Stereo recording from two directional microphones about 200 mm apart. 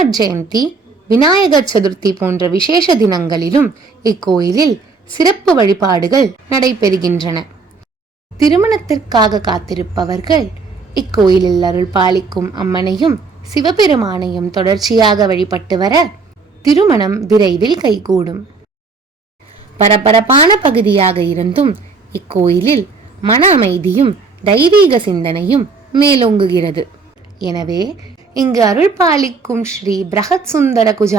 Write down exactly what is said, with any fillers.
ஜெயந்தி, விநாயகர் சதுர்த்தி போன்ற விசேஷ தினங்களிலும் இக்கோயிலில் சிறப்பு வழிபாடுகள் நடைபெறுகின்றன. திருமணத்திற்காக காத்திருப்பவர்கள் இக்கோயிலில் அருள் பாலிக்கும் அம்மனையும் சிவபெருமானையும் தொடர்ச்சியாக வழிபட்டு வர திருமணம் விரைவில் கைகூடும். பரபரப்பான பகுதியாக இருந்தும் இக்கோயிலில் மன அமைதியும் தெய்வீக சிந்தனையும் மேலோங்குகிறது. எனவே இங்கு அருள் பாலிக்கும் ஸ்ரீ பிரகத் சுந்தர குஜா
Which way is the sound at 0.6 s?
15° right (ahead or behind).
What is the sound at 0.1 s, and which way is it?
A woman's voice, 15° right (ahead or behind).